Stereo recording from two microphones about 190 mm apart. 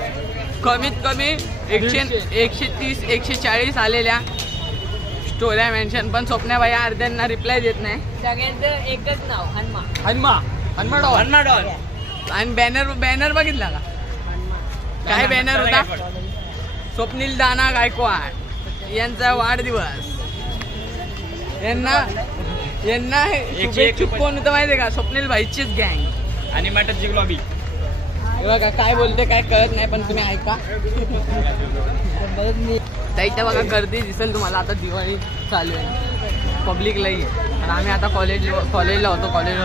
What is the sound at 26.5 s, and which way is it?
Speech, 60° right (ahead or behind).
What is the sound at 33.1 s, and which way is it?
Speech, 5° left (ahead or behind).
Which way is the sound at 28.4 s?
30° left (ahead or behind).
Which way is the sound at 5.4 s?
Centre (ahead or behind).